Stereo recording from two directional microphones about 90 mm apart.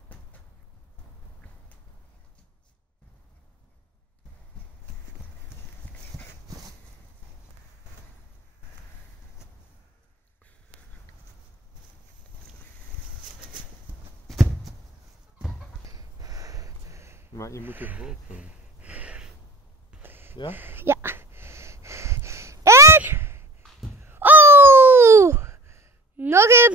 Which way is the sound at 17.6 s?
20° right (ahead or behind).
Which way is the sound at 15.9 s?
40° right (ahead or behind).